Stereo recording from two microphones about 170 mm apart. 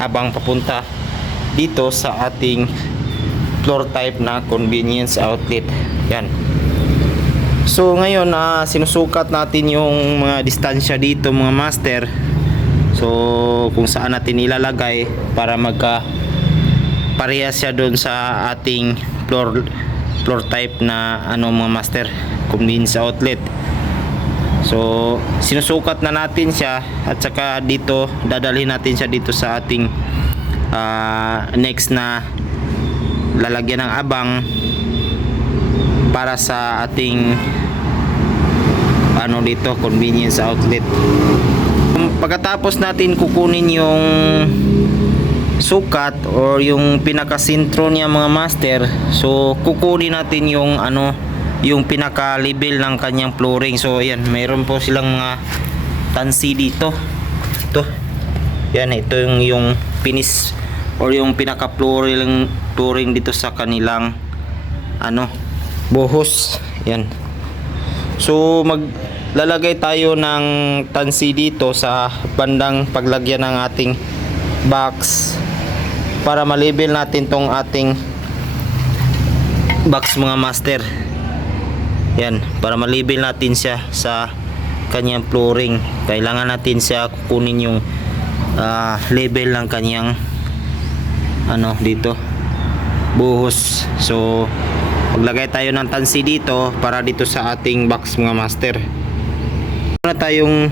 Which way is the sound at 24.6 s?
10° left (ahead or behind).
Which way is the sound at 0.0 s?
5° left (ahead or behind).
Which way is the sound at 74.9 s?
20° left (ahead or behind).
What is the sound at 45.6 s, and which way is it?
Speech, 15° left (ahead or behind).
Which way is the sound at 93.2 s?
Centre (ahead or behind).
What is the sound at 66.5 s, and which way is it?
Speech, 5° left (ahead or behind).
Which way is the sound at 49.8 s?
5° right (ahead or behind).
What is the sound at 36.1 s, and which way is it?
Speech, 5° left (ahead or behind).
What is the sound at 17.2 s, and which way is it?
Speech, 5° left (ahead or behind).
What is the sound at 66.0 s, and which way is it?
Speech, 30° left (ahead or behind).